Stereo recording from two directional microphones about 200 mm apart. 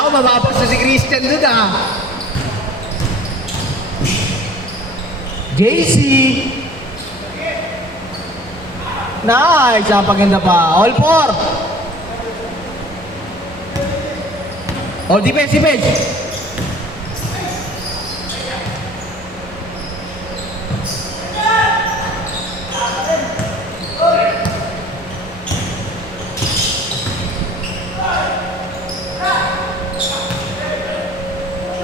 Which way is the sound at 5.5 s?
10° right (ahead or behind).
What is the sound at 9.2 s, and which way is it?
A man's voice, 10° right (ahead or behind).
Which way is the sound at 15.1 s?
45° left (ahead or behind).